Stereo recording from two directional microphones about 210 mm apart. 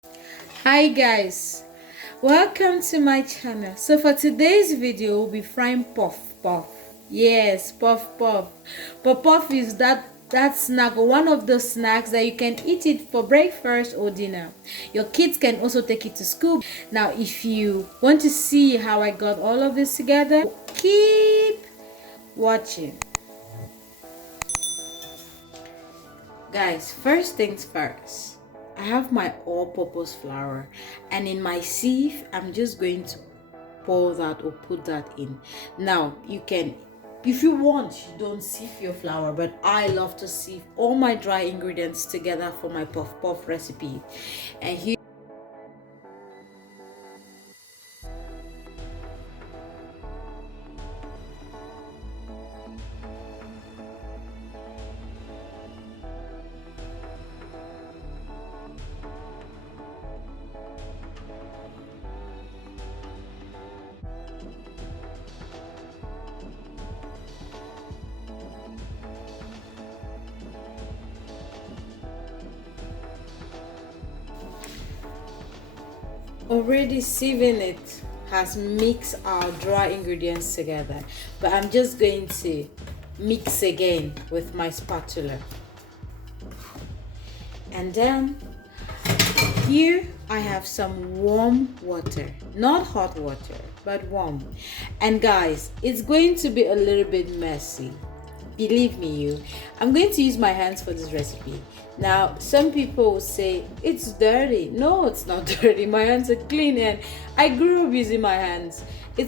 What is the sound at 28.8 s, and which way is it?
A woman's voice, 45° left (ahead or behind).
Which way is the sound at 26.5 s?
50° left (ahead or behind).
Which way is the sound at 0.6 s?
50° right (ahead or behind).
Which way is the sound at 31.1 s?
50° left (ahead or behind).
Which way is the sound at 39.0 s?
50° left (ahead or behind).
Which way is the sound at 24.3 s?
Centre (ahead or behind).